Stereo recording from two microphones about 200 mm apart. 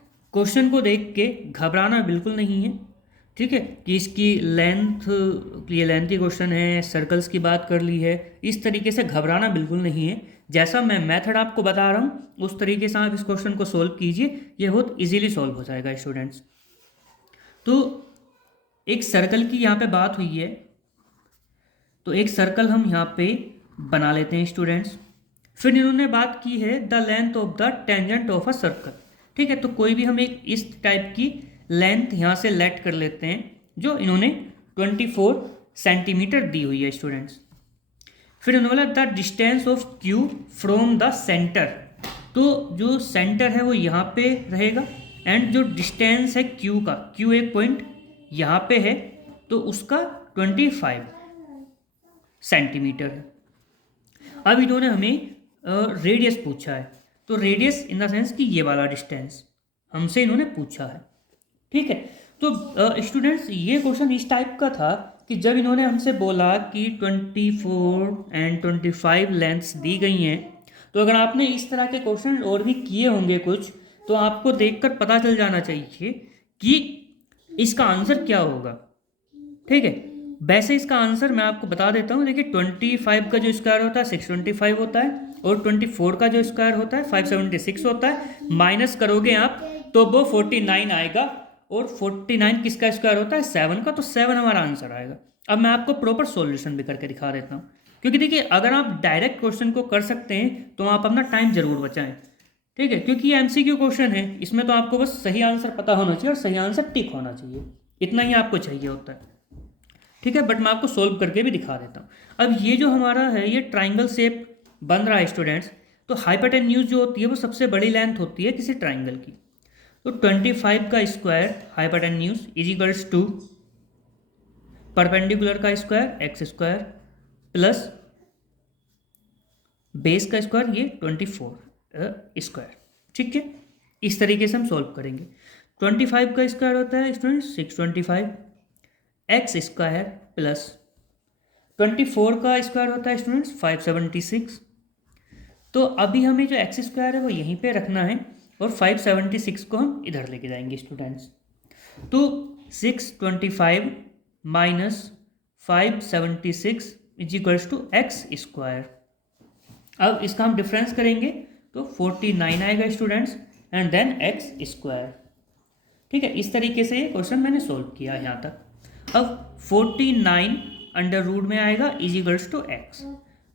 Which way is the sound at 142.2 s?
40° left (ahead or behind).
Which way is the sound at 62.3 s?
50° left (ahead or behind).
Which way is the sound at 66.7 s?
60° left (ahead or behind).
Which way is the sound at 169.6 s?
55° left (ahead or behind).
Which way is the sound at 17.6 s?
60° left (ahead or behind).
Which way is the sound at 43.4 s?
65° left (ahead or behind).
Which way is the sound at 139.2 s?
65° left (ahead or behind).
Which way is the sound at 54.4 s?
55° left (ahead or behind).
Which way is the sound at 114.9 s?
45° left (ahead or behind).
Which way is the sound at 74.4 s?
45° left (ahead or behind).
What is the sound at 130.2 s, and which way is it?
Speech, 65° left (ahead or behind).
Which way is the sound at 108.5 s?
60° left (ahead or behind).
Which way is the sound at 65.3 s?
20° left (ahead or behind).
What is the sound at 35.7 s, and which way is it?
Speech, 45° left (ahead or behind).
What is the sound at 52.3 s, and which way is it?
Speech, 50° left (ahead or behind).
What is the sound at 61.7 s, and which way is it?
Speech, 25° left (ahead or behind).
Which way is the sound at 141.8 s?
25° left (ahead or behind).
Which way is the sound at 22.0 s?
65° left (ahead or behind).